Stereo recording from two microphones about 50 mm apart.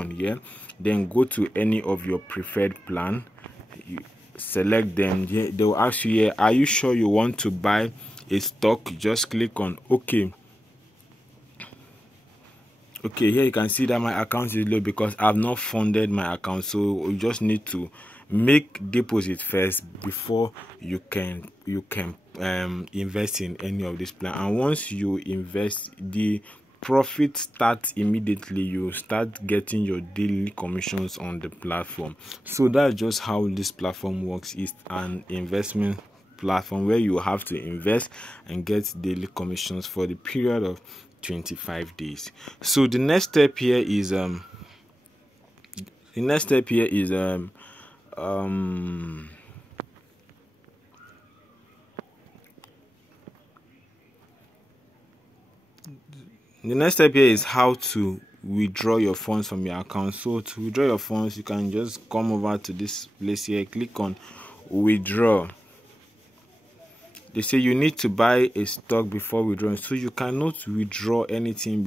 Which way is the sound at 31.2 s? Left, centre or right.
Left.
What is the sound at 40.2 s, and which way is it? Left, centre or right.
Speech, centre.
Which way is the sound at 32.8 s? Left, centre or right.
Centre.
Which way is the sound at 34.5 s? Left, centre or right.
Left.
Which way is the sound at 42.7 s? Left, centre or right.
Centre.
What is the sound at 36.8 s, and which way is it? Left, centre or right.
Speech, left.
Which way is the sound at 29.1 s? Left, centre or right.
Left.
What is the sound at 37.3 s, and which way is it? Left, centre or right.
Speech, left.